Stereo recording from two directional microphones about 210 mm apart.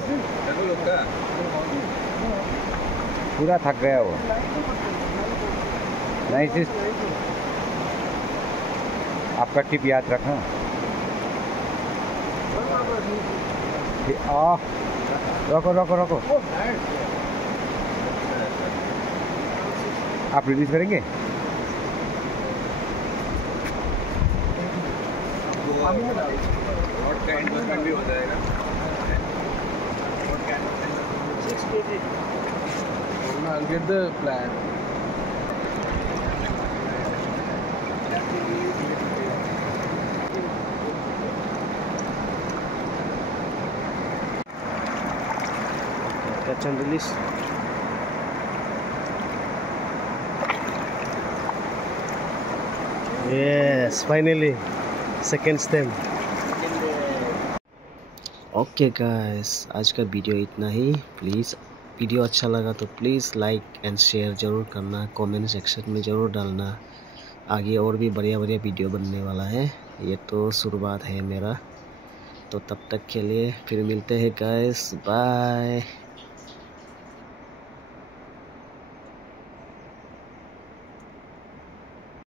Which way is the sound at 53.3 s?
5° right (ahead or behind).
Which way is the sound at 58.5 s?
20° right (ahead or behind).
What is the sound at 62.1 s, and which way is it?
Speech, 15° right (ahead or behind).